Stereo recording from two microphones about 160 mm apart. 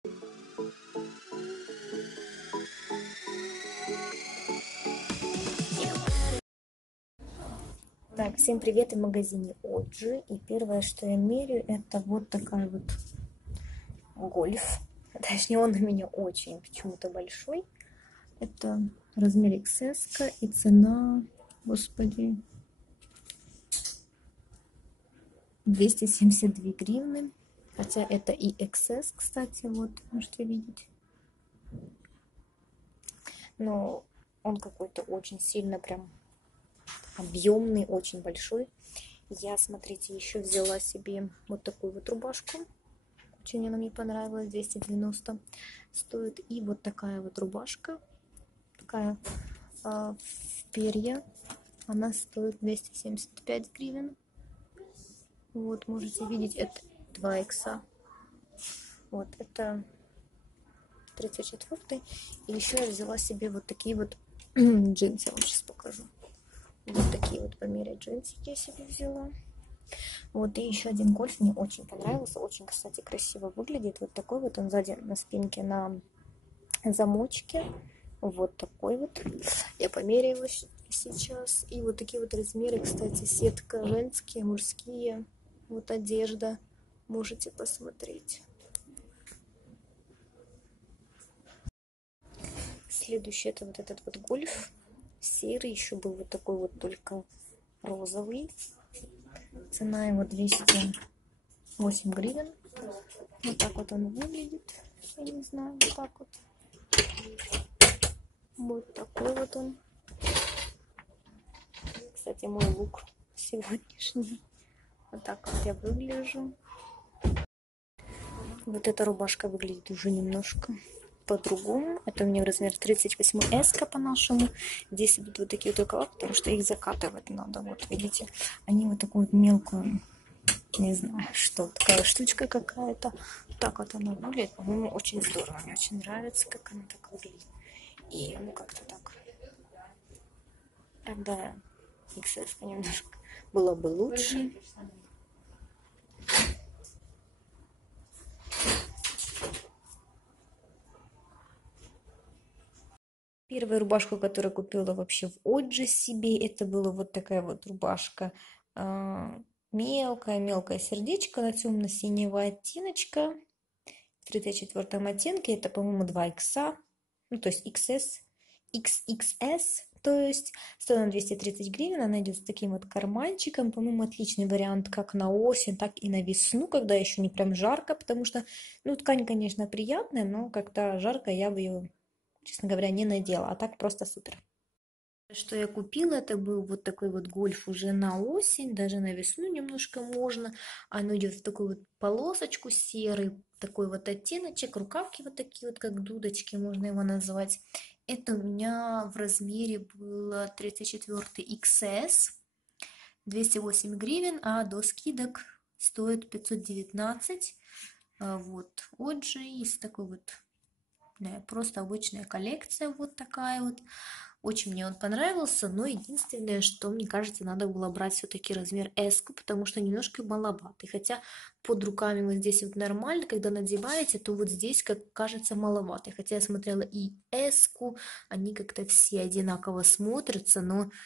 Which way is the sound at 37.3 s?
15° left (ahead or behind).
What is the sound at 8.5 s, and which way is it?
A woman's voice, 20° left (ahead or behind).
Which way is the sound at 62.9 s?
15° left (ahead or behind).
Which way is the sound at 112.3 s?
Centre (ahead or behind).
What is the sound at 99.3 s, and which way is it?
Speech, 15° left (ahead or behind).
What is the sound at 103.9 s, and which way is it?
Speech, 15° left (ahead or behind).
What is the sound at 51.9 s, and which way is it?
Speech, 15° left (ahead or behind).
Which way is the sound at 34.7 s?
Centre (ahead or behind).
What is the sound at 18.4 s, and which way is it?
Speech, 25° left (ahead or behind).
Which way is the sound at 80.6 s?
Centre (ahead or behind).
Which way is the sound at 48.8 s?
10° left (ahead or behind).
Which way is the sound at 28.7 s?
15° left (ahead or behind).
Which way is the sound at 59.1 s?
20° left (ahead or behind).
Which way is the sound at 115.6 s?
5° left (ahead or behind).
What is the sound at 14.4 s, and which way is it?
Speech, 20° left (ahead or behind).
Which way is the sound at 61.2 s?
30° left (ahead or behind).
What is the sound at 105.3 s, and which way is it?
Speech, 10° left (ahead or behind).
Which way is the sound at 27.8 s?
40° left (ahead or behind).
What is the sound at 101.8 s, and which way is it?
Speech, 20° left (ahead or behind).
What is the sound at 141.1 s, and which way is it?
A woman's voice, 10° left (ahead or behind).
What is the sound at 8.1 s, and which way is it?
A woman's voice, 5° left (ahead or behind).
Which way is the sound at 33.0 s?
15° left (ahead or behind).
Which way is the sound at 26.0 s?
15° left (ahead or behind).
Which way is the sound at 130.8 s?
15° left (ahead or behind).